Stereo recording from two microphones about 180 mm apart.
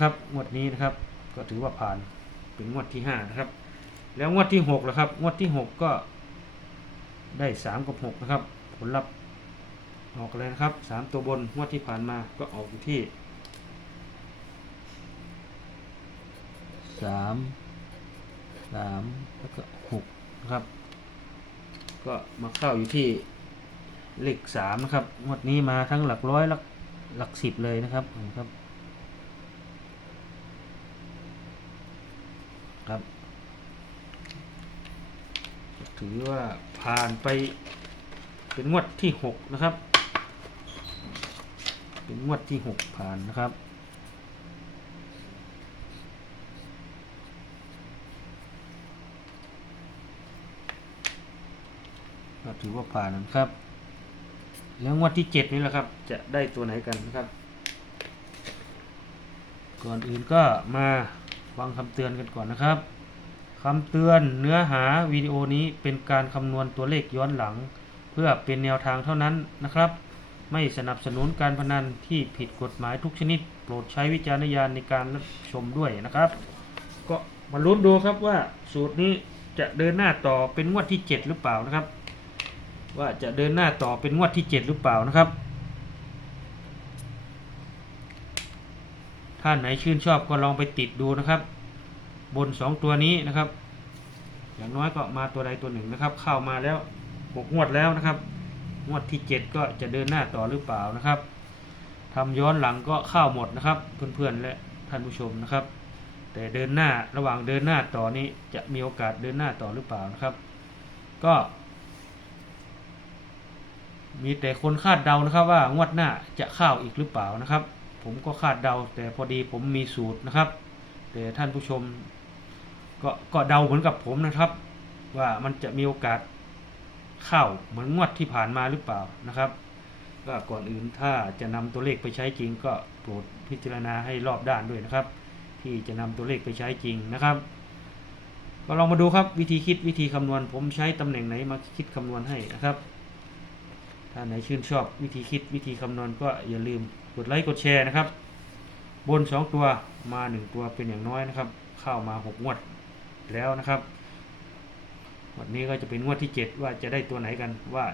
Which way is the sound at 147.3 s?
10° left (ahead or behind).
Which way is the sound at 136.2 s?
5° left (ahead or behind).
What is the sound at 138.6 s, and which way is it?
A man's voice, 10° left (ahead or behind).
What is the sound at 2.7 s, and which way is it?
Speech, 5° left (ahead or behind).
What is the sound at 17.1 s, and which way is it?
Speech, 25° left (ahead or behind).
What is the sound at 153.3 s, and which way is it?
A man's voice, 10° left (ahead or behind).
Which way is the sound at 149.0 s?
5° left (ahead or behind).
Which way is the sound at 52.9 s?
15° left (ahead or behind).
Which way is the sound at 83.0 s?
10° left (ahead or behind).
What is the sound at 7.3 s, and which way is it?
Speech, 10° left (ahead or behind).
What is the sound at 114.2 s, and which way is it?
Speech, 5° left (ahead or behind).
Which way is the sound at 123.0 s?
5° left (ahead or behind).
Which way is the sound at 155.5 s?
5° left (ahead or behind).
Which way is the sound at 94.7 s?
5° left (ahead or behind).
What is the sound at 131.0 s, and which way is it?
Speech, 5° left (ahead or behind).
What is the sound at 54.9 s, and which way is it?
Speech, 20° left (ahead or behind).